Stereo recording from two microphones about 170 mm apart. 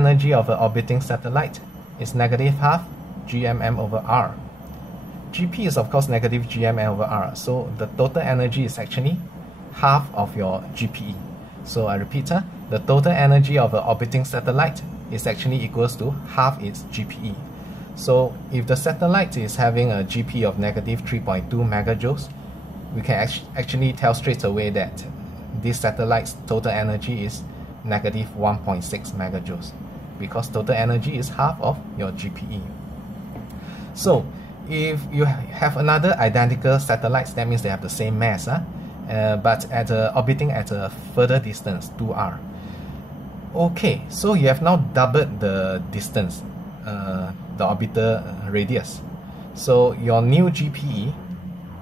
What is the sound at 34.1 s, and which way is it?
Speech, 20° right (ahead or behind).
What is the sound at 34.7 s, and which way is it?
Speech, 20° right (ahead or behind).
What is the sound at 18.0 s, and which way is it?
Speech, 20° right (ahead or behind).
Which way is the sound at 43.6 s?
20° right (ahead or behind).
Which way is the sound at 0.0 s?
15° right (ahead or behind).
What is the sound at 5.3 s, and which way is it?
Speech, 20° right (ahead or behind).